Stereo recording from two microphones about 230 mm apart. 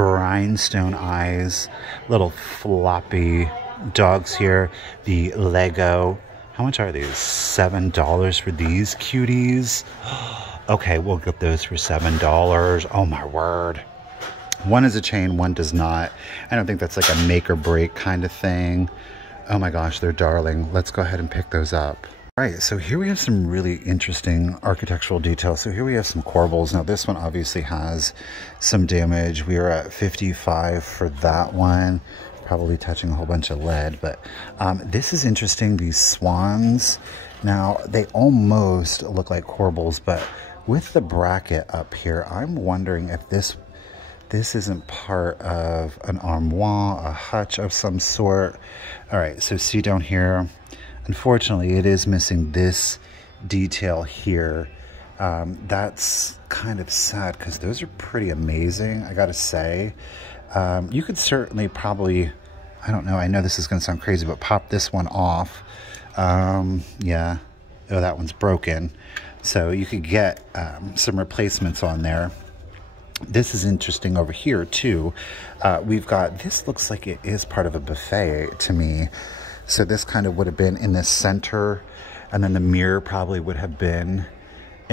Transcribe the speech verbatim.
rhinestone eyes, little floppy dogs here. The Lego, how much are these? seven dollars for these cuties. Okay, we'll get those for seven dollars. Oh my word. One is a chain, one does not. I don't think that's like a make or break kind of thing. Oh my gosh, they're darling. Let's go ahead and pick those up. All right, so here we have some really interesting architectural details. So here we have some corbels. Now this one obviously has some damage. We are at fifty-five for that one. Probably touching a whole bunch of lead, but um, this is interesting, these swans. Now they almost look like corbels, but with the bracket up here, I'm wondering if this This isn't part of an armoire, a hutch of some sort. All right, so see down here, unfortunately, it is missing this detail here. Um, that's kind of sad because those are pretty amazing, I gotta say. Um, you could certainly probably, I don't know, I know this is gonna sound crazy, but pop this one off. Um, yeah, oh, that one's broken. So you could get um, some replacements on there. This is interesting over here too. Uh, we've got, this looks like it is part of a buffet to me. So this kind of would have been in the center, and then the mirror probably would have been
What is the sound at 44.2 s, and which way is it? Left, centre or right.
Speech, centre.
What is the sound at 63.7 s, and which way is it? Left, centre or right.
Speech, centre.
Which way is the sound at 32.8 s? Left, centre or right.
Centre.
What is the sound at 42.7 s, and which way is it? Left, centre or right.
Speech, centre.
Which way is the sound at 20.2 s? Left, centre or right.
Centre.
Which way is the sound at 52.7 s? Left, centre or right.
Left.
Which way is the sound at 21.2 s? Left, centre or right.
Centre.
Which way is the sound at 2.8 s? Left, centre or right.
Centre.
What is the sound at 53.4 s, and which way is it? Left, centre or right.
Speech, centre.